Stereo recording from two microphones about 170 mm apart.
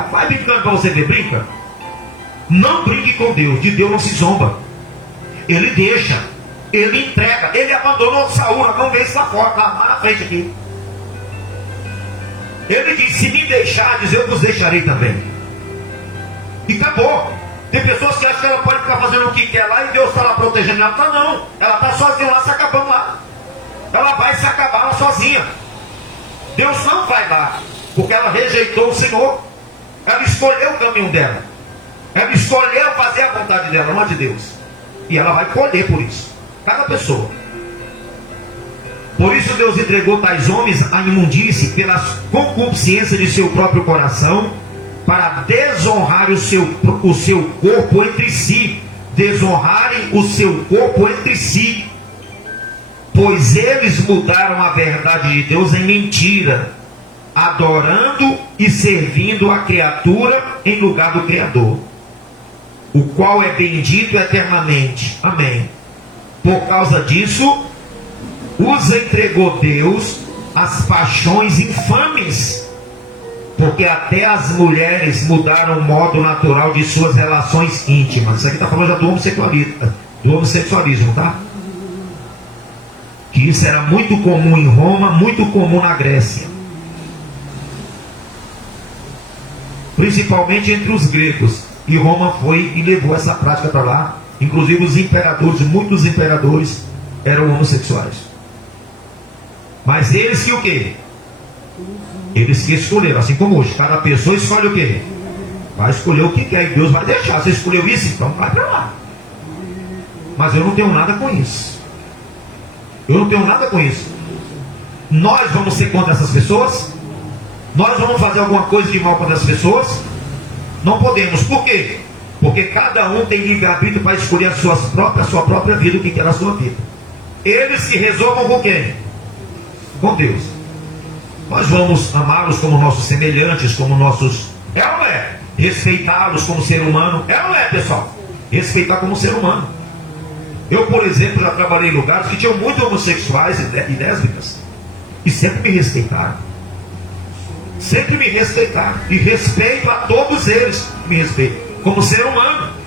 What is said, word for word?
Vai brincando para você ver, brinca. Não brinque com Deus, de Deus não se zomba. Ele deixa, ele entrega, ele abandonou Saul, vamos ver isso lá fora, lá na frente aqui. Ele diz, se me deixardes, eu vos deixarei também. E acabou. Tem pessoas que acham que ela pode ficar fazendo o que quer lá e Deus está lá protegendo ela. Não, não, ela está sozinha lá, se acabando lá. Ela vai se acabar lá sozinha. Deus não vai lá, porque ela rejeitou o Senhor. Ela escolheu o caminho dela. Ela escolheu fazer a vontade dela, não a de Deus. E ela vai colher por isso. Cada pessoa. Por isso Deus entregou tais homens à imundície pela concupiscência de seu próprio coração, para desonrar o seu, o seu corpo entre si. Desonrarem o seu corpo entre si. Pois eles mudaram a verdade de Deus em mentira, adorando e servindo a criatura em lugar do Criador, o qual é bendito eternamente. Amém. Por causa disso, os entregou Deus às paixões infames, porque até as mulheres mudaram o modo natural de suas relações íntimas. Isso aqui está falando já do homossexualismo, do homossexualismo, tá? Que isso era muito comum em Roma, muito comum na Grécia, principalmente entre os gregos. E Roma foi e levou essa prática para lá. Inclusive os imperadores, muitos imperadores eram homossexuais. Mas eles que o quê? Eles que escolheram, assim como hoje. Cada pessoa escolhe o quê? Vai escolher o que quer e Deus vai deixar. Você escolheu isso, então vai para lá. Mas eu não tenho nada com isso. Eu não tenho nada com isso. Nós vamos ser contra essas pessoas? Nós vamos fazer alguma coisa de mal contra essas pessoas? Não podemos. Por quê? Porque cada um tem livre-arbítrio para escolher a sua própria, a sua própria vida, o que quer na sua vida. Eles se resolvam com quem? Com Deus. Nós vamos amá-los como nossos semelhantes, como nossos... É ou não é? Respeitá-los como ser humano. É ou não é, pessoal? Respeitar como ser humano. Eu, por exemplo, já trabalhei em lugares que tinham muitos homossexuais e lésbicas. E sempre me respeitaram. Sempre me respeitaram. E respeito a todos eles. Me respeito como ser humano.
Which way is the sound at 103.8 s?
35° left (ahead or behind).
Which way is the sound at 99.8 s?
45° left (ahead or behind).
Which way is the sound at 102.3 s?
40° left (ahead or behind).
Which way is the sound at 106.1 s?
40° left (ahead or behind).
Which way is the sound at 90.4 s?
40° left (ahead or behind).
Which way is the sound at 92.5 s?
40° left (ahead or behind).